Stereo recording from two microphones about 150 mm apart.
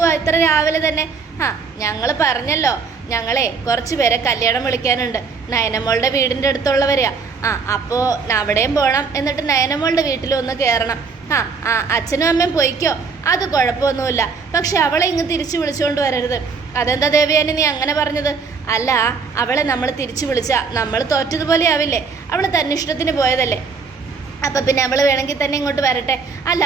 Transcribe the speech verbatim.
ഇത്ര രാവിലെ തന്നെ? ആ ഞങ്ങൾ പറഞ്ഞല്ലോ, ഞങ്ങളെ കുറച്ച് പേരെ കല്യാണം വിളിക്കാനുണ്ട്. നയനമോളുടെ വീടിൻ്റെ അടുത്തുള്ളവരെയാ. ആ അപ്പോൾ അവിടെയും പോകണം, എന്നിട്ട് നയനമോളുടെ വീട്ടിലൊന്ന് കയറണം. ആ ആ അച്ഛനും അമ്മയും പോയിക്കോ, അത് കുഴപ്പമൊന്നുമില്ല. പക്ഷെ അവളെ ഇങ്ങ് തിരിച്ചു വിളിച്ചുകൊണ്ട് വരരുത്. അതെന്താ ദേവയാനി നീ അങ്ങനെ പറഞ്ഞത്? അല്ല, അവളെ നമ്മൾ തിരിച്ചു വിളിച്ചാൽ നമ്മൾ തോറ്റതുപോലെ ആവില്ലേ? അവൾ തന്നിഷ്ടത്തിന് പോയതല്ലേ. അപ്പം പിന്നെ അവൾ വേണമെങ്കിൽ തന്നെ ഇങ്ങോട്ട് വരട്ടെ. അല്ല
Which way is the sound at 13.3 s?
25° left (ahead or behind).